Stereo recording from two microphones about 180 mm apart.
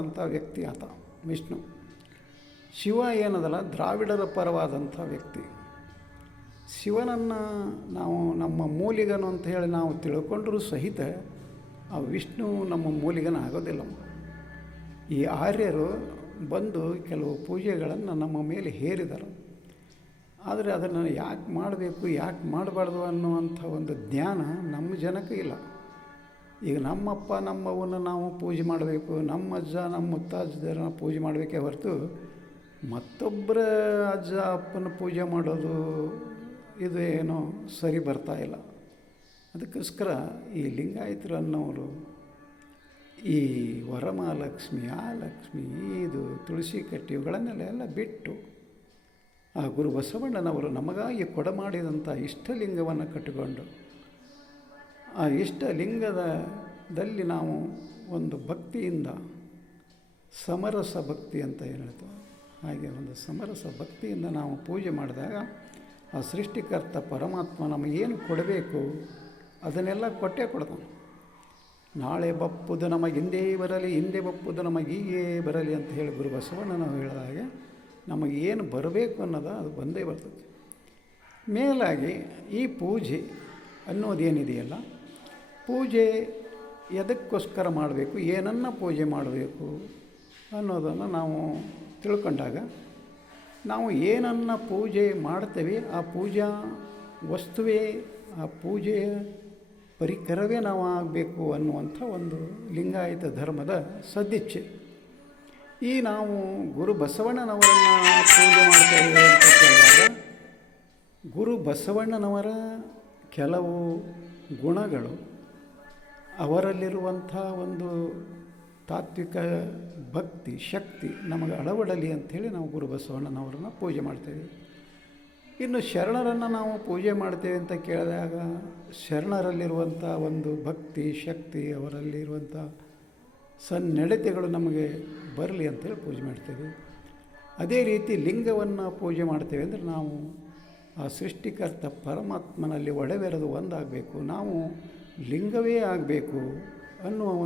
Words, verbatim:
ಅಂತ ವ್ಯಕ್ತಿ ಆತ ವಿಷ್ಣು. ಶಿವ ಏನದಲ್ಲ ದ್ರಾವಿಡರ ಪರವಾದಂಥ ವ್ಯಕ್ತಿ. ಶಿವನನ್ನು ನಾವು ನಮ್ಮ ಮೂಲಿಗನು ಅಂತ ಹೇಳಿ ನಾವು ತಿಳ್ಕೊಂಡ್ರೂ ಸಹಿತ ಆ ವಿಷ್ಣು ನಮ್ಮ ಮೂಲಿಗನ ಆಗೋದಿಲ್ಲ. ಈ ಆರ್ಯರು ಬಂದು ಕೆಲವು ಪೂಜೆಗಳನ್ನು ನಮ್ಮ ಮೇಲೆ ಹೇರಿದರು. ಆದರೆ ಅದನ್ನು ಯಾಕೆ ಮಾಡಬೇಕು ಯಾಕೆ ಮಾಡಬಾರ್ದು ಅನ್ನುವಂಥ ಒಂದು ಜ್ಞಾನ ನಮ್ಮ ಜನಕ್ಕೆ ಇಲ್ಲ. ಈಗ ನಮ್ಮಪ್ಪ ನಮ್ಮವನ್ನು ನಾವು ಪೂಜೆ ಮಾಡಬೇಕು, ನಮ್ಮ ಅಜ್ಜ ನಮ್ಮ ಮುತ್ತಾಜ್ಜರನ್ನ ಪೂಜೆ ಮಾಡಬೇಕೇ ಹೊರತು ಮತ್ತೊಬ್ಬರ ಅಜ್ಜ ಅಪ್ಪನ ಪೂಜೆ ಮಾಡೋದು ಇದು ಏನೋ ಸರಿ ಬರ್ತಾಯಿಲ್ಲ. ಅದಕ್ಕೋಸ್ಕರ ಈ ಲಿಂಗಾಯತರು ಅನ್ನೋರು ಈ ವರಮಹಾಲಕ್ಷ್ಮಿ ಆ ಲಕ್ಷ್ಮಿ ಇದು ತುಳಸಿ ಕಟ್ಟಿ ಇವುಗಳನ್ನೆಲ್ಲ ಎಲ್ಲ ಬಿಟ್ಟು ಆ ಗುರು ಬಸವಣ್ಣನವರು ನಮಗಾಗಿ ಕೊಡಮಾಡಿದಂಥ ಇಷ್ಟಲಿಂಗವನ್ನು ಕಟ್ಟಿಕೊಂಡು ಆ ಇಷ್ಟಲಿಂಗದಲ್ಲಿ ನಾವು ಒಂದು ಭಕ್ತಿಯಿಂದ ಸಮರಸ ಭಕ್ತಿ ಅಂತ ಏನು ಹೇಳ್ತೇವೆ ಹಾಗೆ ಒಂದು ಸಮರಸ ಭಕ್ತಿಯಿಂದ ನಾವು ಪೂಜೆ ಮಾಡಿದಾಗ ಆ ಸೃಷ್ಟಿಕರ್ತ ಪರಮಾತ್ಮ ನಮಗೇನು ಕೊಡಬೇಕು ಅದನ್ನೆಲ್ಲ ಕೊಟ್ಟೇ ಕೊಡ್ತಾನೆ. ನಾಳೆ ಬಪ್ಪುದು ನಮಗೆ ಹಿಂದೆ ಬರಲಿ, ಹಿಂದೆ ಬಪ್ಪುದು ನಮಗೀಗೇ ಬರಲಿ ಅಂತ ಹೇಳಿ ಗುರು ಬಸವಣ್ಣ ನಾವು ಹೇಳಿದಾಗ ನಮಗೇನು ಬರಬೇಕು ಅನ್ನೋದು ಅದು ಬಂದೇ ಬರ್ತದೆ. ಮೇಲಾಗಿ ಈ ಪೂಜೆ ಅನ್ನೋದೇನಿದೆಯಲ್ಲ, ಪೂಜೆ ಎದಕ್ಕೋಸ್ಕರ ಮಾಡಬೇಕು, ಏನನ್ನು ಪೂಜೆ ಮಾಡಬೇಕು ಅನ್ನೋದನ್ನು ನಾವು ತಿಳ್ಕೊಂಡಾಗ ನಾವು ಏನನ್ನು ಪೂಜೆ ಮಾಡ್ತೇವೆ ಆ ಪೂಜಾ ವಸ್ತುವೇ ಆ ಪೂಜೆಯ ಪರಿಕರವೇ ನಾವು ಆಗಬೇಕು ಅನ್ನುವಂಥ ಒಂದು ಲಿಂಗಾಯತ ಧರ್ಮದ ಸದಿಚ್ಛೆ. ಈ ನಾವು ಗುರು ಬಸವಣ್ಣನವರನ್ನು ಪೂಜೆ ಮಾಡ್ತೇವೆ ಅಂತ ಕೇಳಿದಾಗ ಗುರು ಬಸವಣ್ಣನವರ ಕೆಲವು ಗುಣಗಳು, ಅವರಲ್ಲಿರುವಂಥ ಒಂದು ತಾತ್ವಿಕ ಭಕ್ತಿ ಶಕ್ತಿ ನಮಗೆ ಅಳವಡಲಿ ಅಂಥೇಳಿ ನಾವು ಗುರು ಬಸವಣ್ಣನವರನ್ನು ಪೂಜೆ ಮಾಡ್ತೇವೆ. ಇನ್ನು ಶರಣರನ್ನು ನಾವು ಪೂಜೆ ಮಾಡ್ತೇವೆ ಅಂತ ಕೇಳಿದಾಗ ಶರಣರಲ್ಲಿರುವಂಥ ಒಂದು ಭಕ್ತಿ ಶಕ್ತಿ ಅವರಲ್ಲಿರುವಂಥ ಸನ್ನಡತೆಗಳು ನಮಗೆ ಬರಲಿ ಅಂಥೇಳಿ ಪೂಜೆ ಮಾಡ್ತೇವೆ. ಅದೇ ರೀತಿ ಲಿಂಗವನ್ನು ಪೂಜೆ ಮಾಡ್ತೇವೆ ಅಂದರೆ ನಾವು ಆ ಸೃಷ್ಟಿಕರ್ತ ಪರಮಾತ್ಮನಲ್ಲಿ ಒಡವೆರೆದು ಒಂದಾಗಬೇಕು, ನಾವು ಲಿಂಗವೇ ಆಗಬೇಕು ಅನ್ನುವ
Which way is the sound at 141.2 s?
5° left (ahead or behind).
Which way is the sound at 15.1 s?
Centre (ahead or behind).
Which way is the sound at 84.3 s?
5° left (ahead or behind).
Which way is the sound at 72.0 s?
5° left (ahead or behind).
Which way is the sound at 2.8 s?
5° left (ahead or behind).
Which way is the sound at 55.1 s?
5° left (ahead or behind).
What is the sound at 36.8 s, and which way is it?
Music, 5° left (ahead or behind).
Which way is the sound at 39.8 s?
5° left (ahead or behind).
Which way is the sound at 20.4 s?
Centre (ahead or behind).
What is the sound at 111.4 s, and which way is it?
A man's voice, centre (ahead or behind).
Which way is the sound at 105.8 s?
5° left (ahead or behind).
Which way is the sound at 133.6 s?
5° left (ahead or behind).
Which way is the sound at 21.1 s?
5° left (ahead or behind).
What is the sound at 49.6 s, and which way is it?
A man's voice, 5° left (ahead or behind).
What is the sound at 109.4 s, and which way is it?
Music, 60° left (ahead or behind).